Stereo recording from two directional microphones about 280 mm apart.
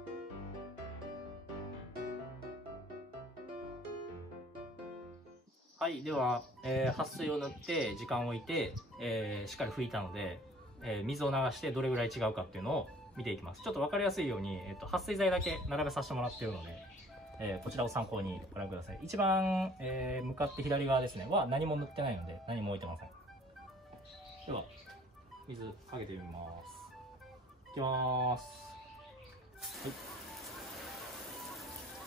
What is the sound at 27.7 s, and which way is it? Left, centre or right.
Speech, centre.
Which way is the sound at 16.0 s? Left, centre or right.
Centre.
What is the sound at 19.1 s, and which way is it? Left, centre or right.
Speech, centre.